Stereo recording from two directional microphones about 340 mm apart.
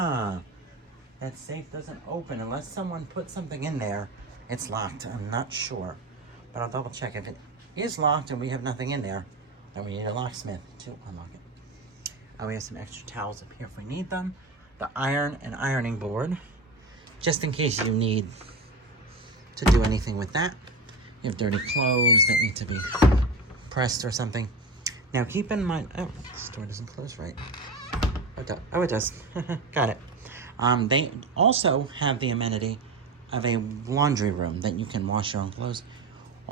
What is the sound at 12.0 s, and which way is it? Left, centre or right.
Speech, centre.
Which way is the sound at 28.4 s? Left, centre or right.
Centre.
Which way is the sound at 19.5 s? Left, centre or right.
Centre.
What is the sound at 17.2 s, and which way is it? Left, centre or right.
Speech, centre.